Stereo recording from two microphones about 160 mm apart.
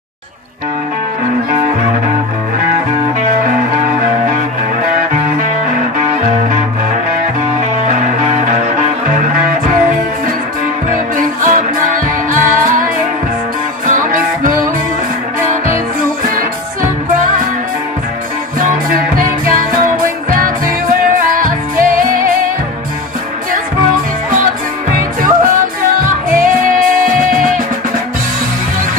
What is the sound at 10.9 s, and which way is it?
Music, 55° right (ahead or behind).